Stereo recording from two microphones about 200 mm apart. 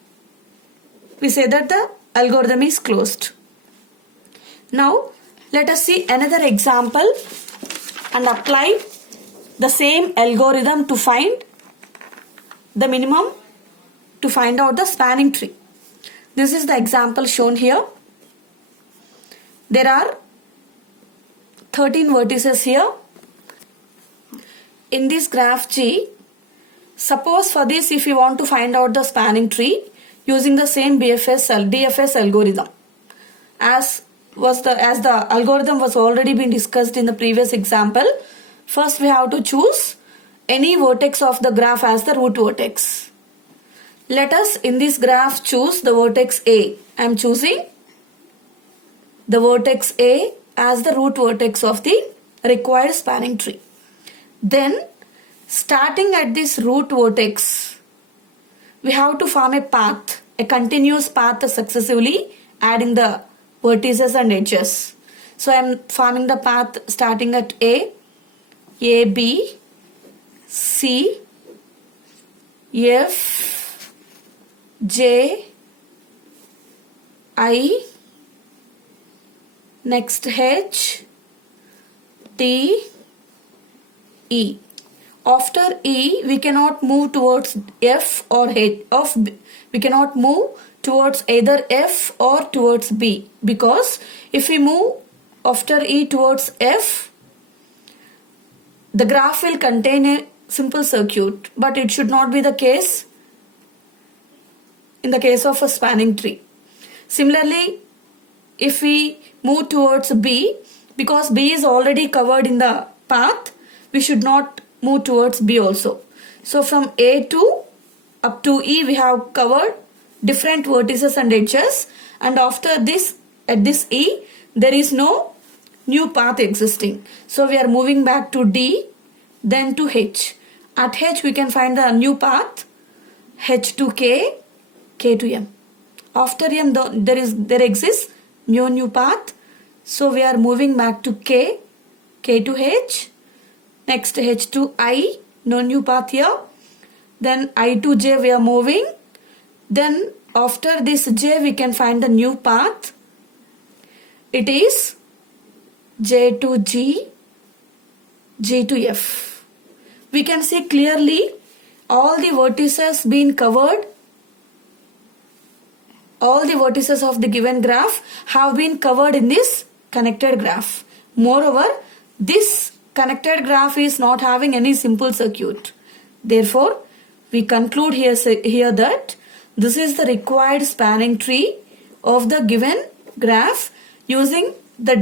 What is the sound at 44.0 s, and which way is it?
Speech, 40° right (ahead or behind).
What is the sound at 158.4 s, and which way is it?
Speech, 45° right (ahead or behind).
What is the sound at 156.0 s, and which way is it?
Speech, 40° right (ahead or behind).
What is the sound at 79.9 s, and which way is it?
A woman's voice, 45° right (ahead or behind).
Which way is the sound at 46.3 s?
40° right (ahead or behind).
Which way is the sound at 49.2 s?
40° right (ahead or behind).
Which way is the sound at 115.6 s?
40° right (ahead or behind).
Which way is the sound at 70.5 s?
40° right (ahead or behind).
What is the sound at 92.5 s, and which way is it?
Speech, 40° right (ahead or behind).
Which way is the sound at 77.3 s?
40° right (ahead or behind).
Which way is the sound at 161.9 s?
45° right (ahead or behind).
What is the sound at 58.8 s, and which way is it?
A woman's voice, 40° right (ahead or behind).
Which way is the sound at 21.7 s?
50° right (ahead or behind).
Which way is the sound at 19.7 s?
45° right (ahead or behind).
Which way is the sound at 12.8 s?
30° right (ahead or behind).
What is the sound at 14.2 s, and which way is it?
A woman's voice, 45° right (ahead or behind).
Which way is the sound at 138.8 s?
40° right (ahead or behind).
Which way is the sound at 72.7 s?
40° right (ahead or behind).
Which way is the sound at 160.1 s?
40° right (ahead or behind).